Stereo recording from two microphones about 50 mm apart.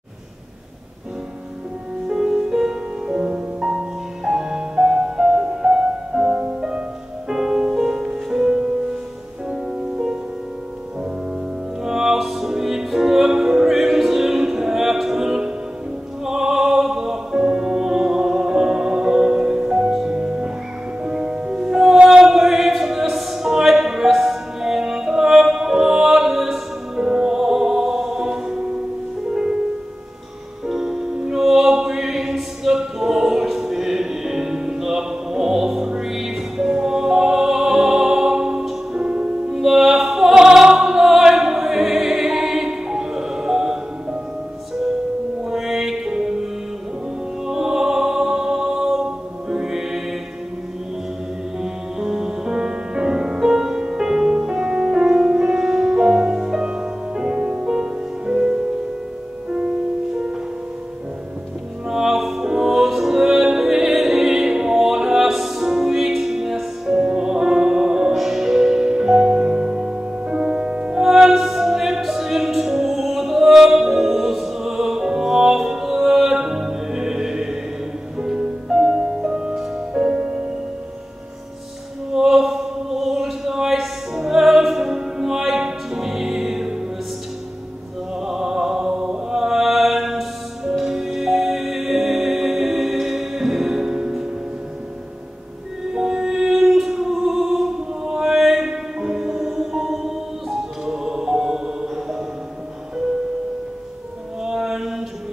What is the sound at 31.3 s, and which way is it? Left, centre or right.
Music, centre.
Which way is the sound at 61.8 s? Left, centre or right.
Centre.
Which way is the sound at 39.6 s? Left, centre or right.
Centre.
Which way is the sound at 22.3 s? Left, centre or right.
Centre.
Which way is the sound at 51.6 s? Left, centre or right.
Centre.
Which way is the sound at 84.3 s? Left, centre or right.
Centre.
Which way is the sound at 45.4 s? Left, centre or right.
Centre.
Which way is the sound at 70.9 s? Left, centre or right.
Centre.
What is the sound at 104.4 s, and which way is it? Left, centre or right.
Mantra, centre.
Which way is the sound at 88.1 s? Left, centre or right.
Centre.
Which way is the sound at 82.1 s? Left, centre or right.
Centre.